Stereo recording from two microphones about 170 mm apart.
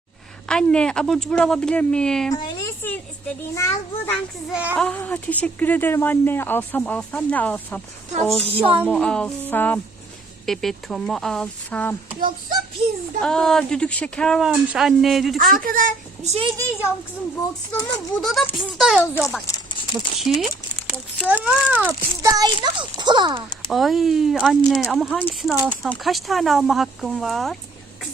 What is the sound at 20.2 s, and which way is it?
A child's voice, centre (ahead or behind).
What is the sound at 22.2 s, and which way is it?
A child's voice, 20° right (ahead or behind).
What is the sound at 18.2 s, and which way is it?
Speech, centre (ahead or behind).